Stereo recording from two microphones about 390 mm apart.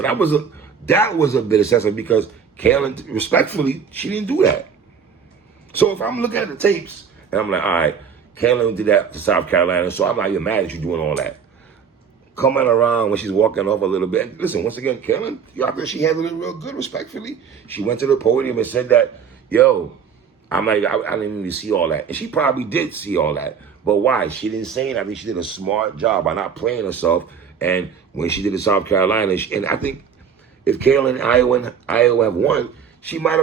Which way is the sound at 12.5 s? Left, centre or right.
Centre.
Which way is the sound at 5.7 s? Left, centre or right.
Centre.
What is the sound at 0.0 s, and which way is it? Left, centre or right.
A man's voice, centre.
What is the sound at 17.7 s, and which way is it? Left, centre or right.
Speech, centre.